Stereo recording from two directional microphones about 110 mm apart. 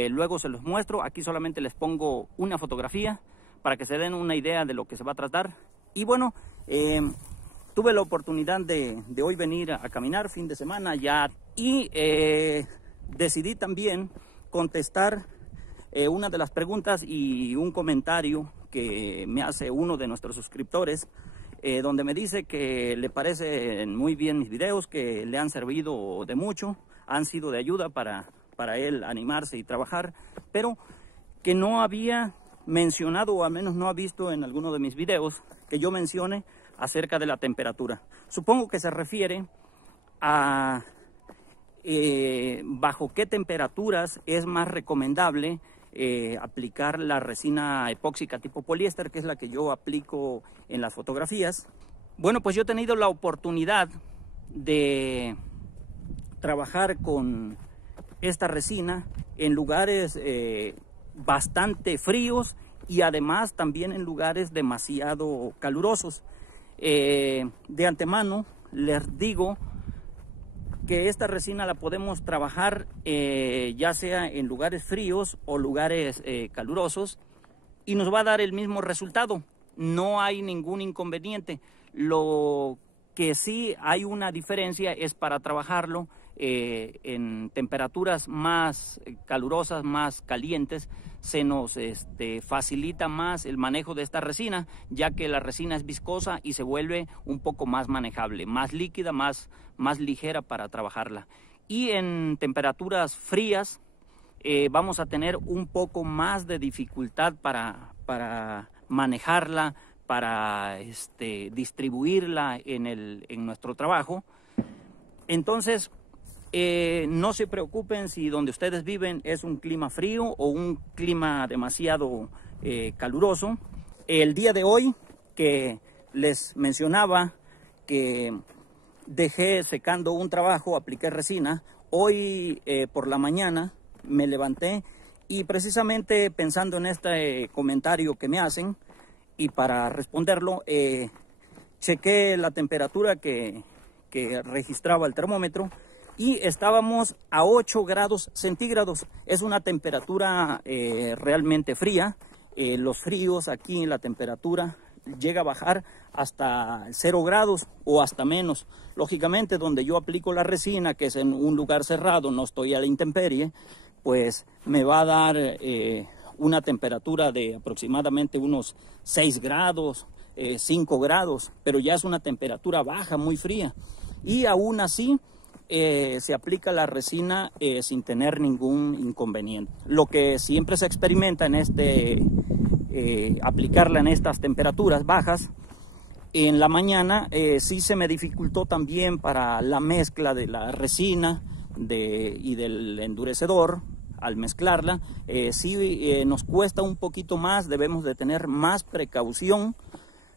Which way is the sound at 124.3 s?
35° left (ahead or behind).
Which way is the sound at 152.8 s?
20° left (ahead or behind).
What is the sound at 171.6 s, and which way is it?
Speech, 45° left (ahead or behind).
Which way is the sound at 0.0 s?
20° left (ahead or behind).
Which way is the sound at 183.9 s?
20° left (ahead or behind).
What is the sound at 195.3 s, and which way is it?
Speech, 30° left (ahead or behind).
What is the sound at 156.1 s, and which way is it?
Speech, 40° left (ahead or behind).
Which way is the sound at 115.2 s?
20° left (ahead or behind).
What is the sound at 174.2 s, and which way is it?
Speech, 30° left (ahead or behind).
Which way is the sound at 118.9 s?
15° left (ahead or behind).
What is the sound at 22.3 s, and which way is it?
Speech, 20° left (ahead or behind).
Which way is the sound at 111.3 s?
5° left (ahead or behind).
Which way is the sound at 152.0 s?
30° left (ahead or behind).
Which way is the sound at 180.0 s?
30° left (ahead or behind).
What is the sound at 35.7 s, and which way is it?
Speech, 30° left (ahead or behind).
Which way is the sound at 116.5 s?
Centre (ahead or behind).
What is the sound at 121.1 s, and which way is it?
Speech, 15° left (ahead or behind).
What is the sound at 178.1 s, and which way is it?
Speech, 25° left (ahead or behind).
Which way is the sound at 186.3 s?
40° left (ahead or behind).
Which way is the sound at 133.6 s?
35° left (ahead or behind).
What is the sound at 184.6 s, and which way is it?
Speech, 35° left (ahead or behind).